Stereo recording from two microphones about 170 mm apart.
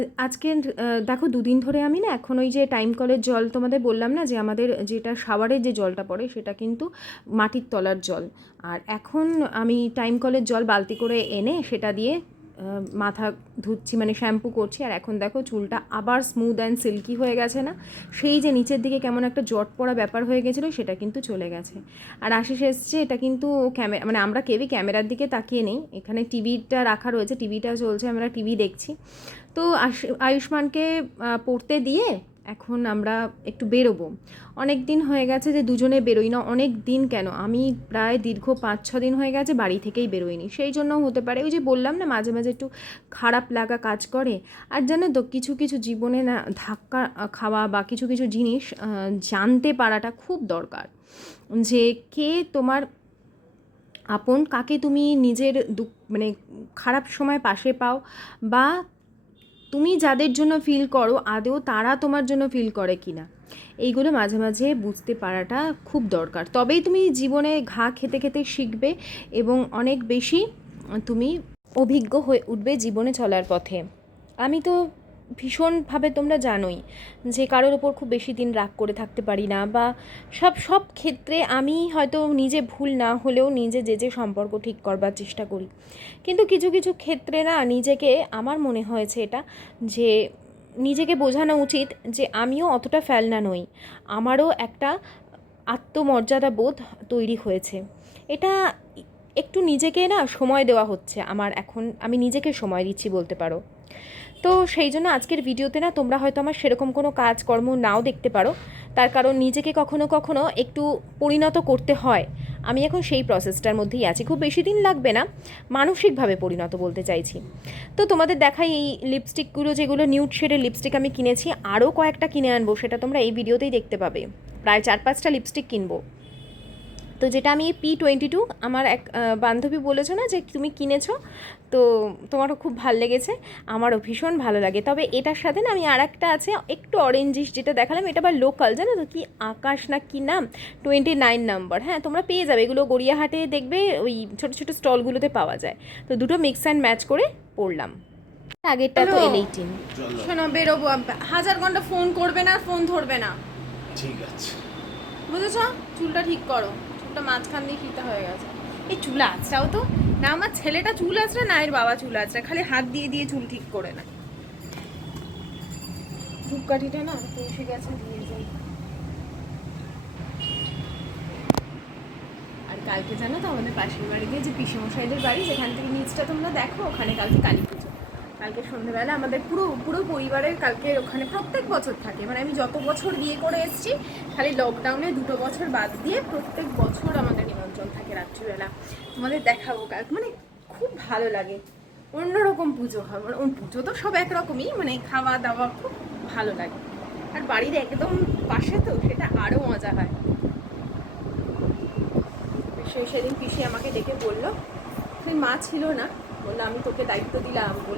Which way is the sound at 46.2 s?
10° left (ahead or behind).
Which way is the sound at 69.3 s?
10° left (ahead or behind).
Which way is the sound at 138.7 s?
10° left (ahead or behind).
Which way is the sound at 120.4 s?
40° right (ahead or behind).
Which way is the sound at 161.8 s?
10° right (ahead or behind).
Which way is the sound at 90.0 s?
40° right (ahead or behind).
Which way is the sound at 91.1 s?
10° left (ahead or behind).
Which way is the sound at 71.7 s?
20° left (ahead or behind).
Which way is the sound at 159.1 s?
10° right (ahead or behind).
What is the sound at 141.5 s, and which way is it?
Speech, 10° left (ahead or behind).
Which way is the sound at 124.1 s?
45° right (ahead or behind).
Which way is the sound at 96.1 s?
10° left (ahead or behind).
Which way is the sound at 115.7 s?
5° left (ahead or behind).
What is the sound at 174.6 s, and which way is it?
A woman's voice, 15° right (ahead or behind).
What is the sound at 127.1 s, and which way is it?
A woman's voice, 10° left (ahead or behind).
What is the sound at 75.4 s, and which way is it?
A woman's voice, 10° left (ahead or behind).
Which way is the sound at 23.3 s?
10° left (ahead or behind).